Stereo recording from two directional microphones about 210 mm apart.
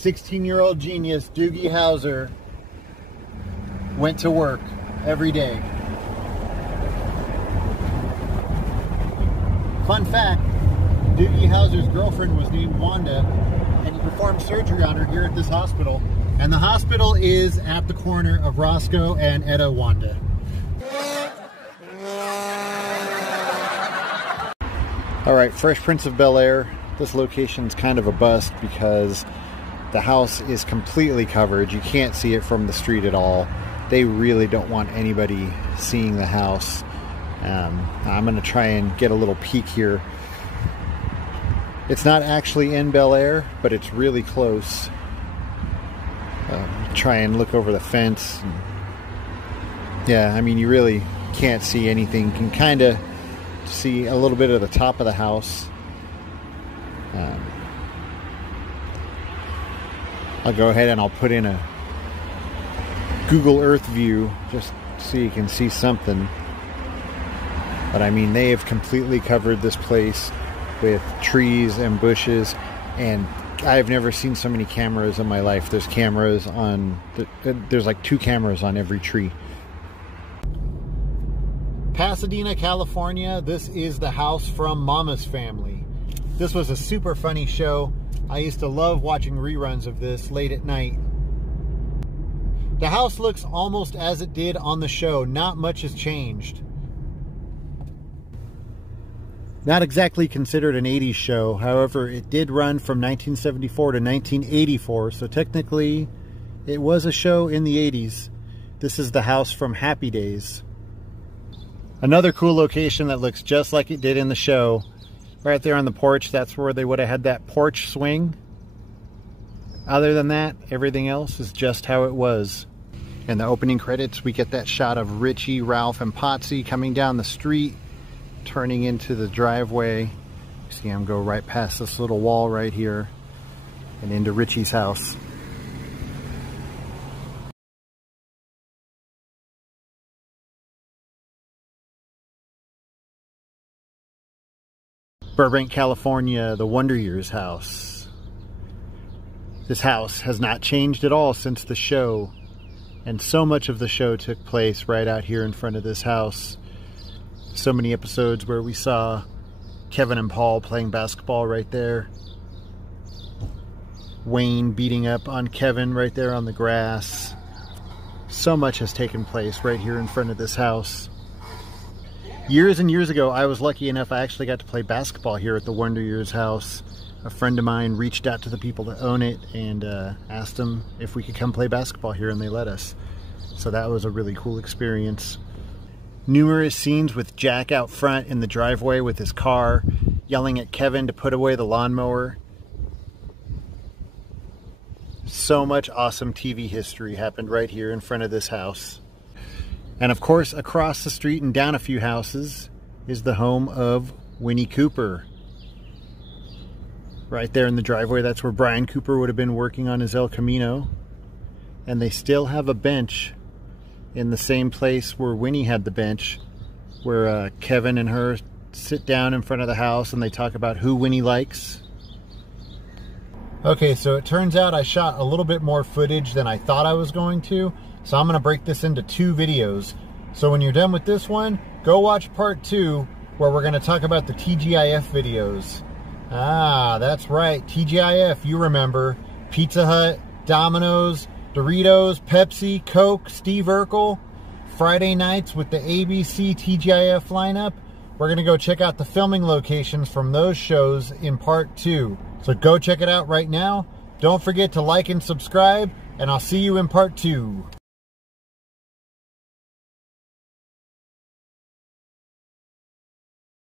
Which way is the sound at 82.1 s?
10° right (ahead or behind).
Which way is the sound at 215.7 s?
Centre (ahead or behind).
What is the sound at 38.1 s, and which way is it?
Speech, 40° left (ahead or behind).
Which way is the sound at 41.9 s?
35° left (ahead or behind).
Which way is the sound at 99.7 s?
10° left (ahead or behind).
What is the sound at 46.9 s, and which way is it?
Speech, 35° left (ahead or behind).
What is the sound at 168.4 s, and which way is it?
Speech, 5° left (ahead or behind).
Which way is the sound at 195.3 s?
Centre (ahead or behind).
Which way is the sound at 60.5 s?
40° left (ahead or behind).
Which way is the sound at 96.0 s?
10° right (ahead or behind).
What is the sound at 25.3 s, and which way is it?
Speech, 40° left (ahead or behind).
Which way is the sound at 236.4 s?
5° right (ahead or behind).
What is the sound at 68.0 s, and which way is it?
Speech, 40° left (ahead or behind).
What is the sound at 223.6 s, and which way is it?
Speech, 5° right (ahead or behind).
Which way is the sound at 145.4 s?
5° left (ahead or behind).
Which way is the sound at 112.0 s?
5° right (ahead or behind).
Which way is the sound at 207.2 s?
5° left (ahead or behind).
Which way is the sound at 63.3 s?
40° left (ahead or behind).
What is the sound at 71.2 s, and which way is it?
Speech, 40° left (ahead or behind).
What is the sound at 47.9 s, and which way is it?
Speech, 40° left (ahead or behind).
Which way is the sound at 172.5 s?
5° left (ahead or behind).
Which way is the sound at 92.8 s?
10° right (ahead or behind).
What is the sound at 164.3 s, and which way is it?
Speech, centre (ahead or behind).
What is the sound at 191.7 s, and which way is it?
Speech, centre (ahead or behind).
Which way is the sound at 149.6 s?
5° left (ahead or behind).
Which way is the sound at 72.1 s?
40° left (ahead or behind).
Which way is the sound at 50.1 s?
40° left (ahead or behind).